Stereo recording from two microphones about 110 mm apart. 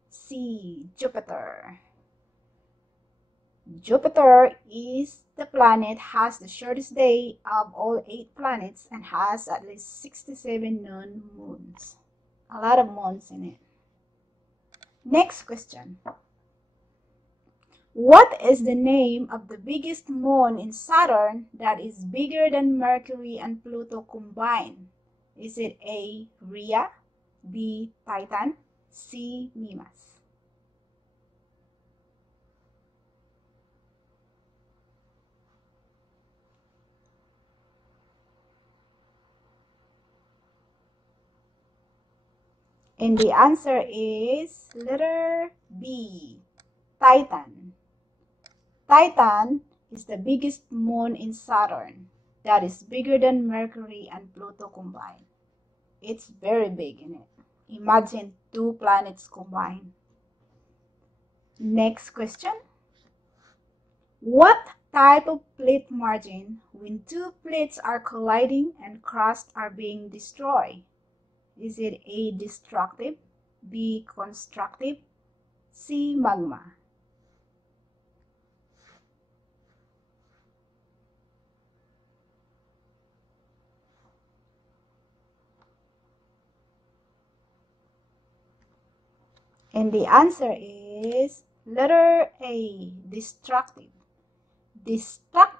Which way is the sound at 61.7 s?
15° right (ahead or behind).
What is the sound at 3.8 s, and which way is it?
A woman's voice, 15° right (ahead or behind).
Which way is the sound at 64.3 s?
20° right (ahead or behind).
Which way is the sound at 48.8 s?
20° right (ahead or behind).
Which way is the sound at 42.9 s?
15° right (ahead or behind).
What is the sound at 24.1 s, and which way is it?
A woman's voice, 15° right (ahead or behind).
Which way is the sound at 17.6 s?
15° right (ahead or behind).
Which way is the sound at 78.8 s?
30° right (ahead or behind).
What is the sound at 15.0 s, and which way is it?
A woman's voice, 15° right (ahead or behind).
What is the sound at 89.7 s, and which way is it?
A woman's voice, 20° right (ahead or behind).